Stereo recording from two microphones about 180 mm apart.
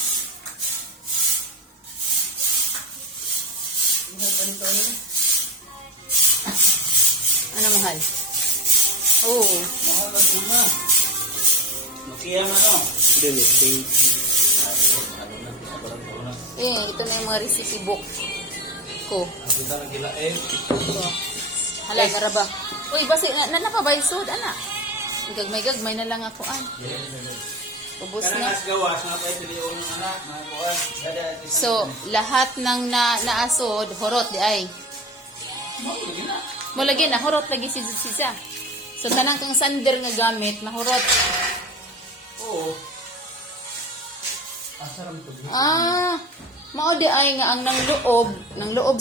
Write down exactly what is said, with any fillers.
Mahal pa nito, ano? Ano mahal? Oo. Mahal na tuna. Nokia na, no? Dili, thank you. Eh, ito na yung mga recipe book ko. Kita na gila eh. Hala, garaba. Uy, basi, nanapa ba yung sud, anak? Gagmay-gagmay na lang ako, an. Ubus na. So, lahat ng na naasod, horot di ay. Mo lagi na, horot lagi si siya. So, tanang kang sander nga gamit, mahurot. Oo. Ah, mao di ay nga ang nang loob, nang loob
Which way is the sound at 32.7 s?
Centre (ahead or behind).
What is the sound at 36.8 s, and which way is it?
A woman's voice, centre (ahead or behind).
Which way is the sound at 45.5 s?
20° left (ahead or behind).